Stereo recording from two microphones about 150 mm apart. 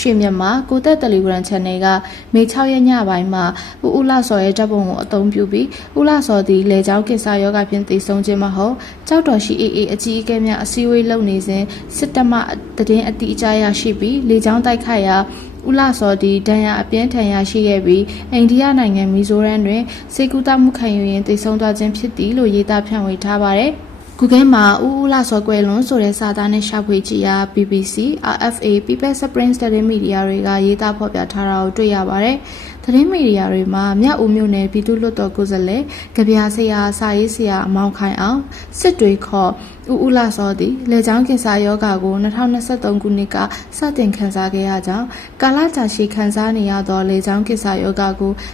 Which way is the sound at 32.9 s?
25° left (ahead or behind).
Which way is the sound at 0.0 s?
25° left (ahead or behind).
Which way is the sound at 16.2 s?
25° left (ahead or behind).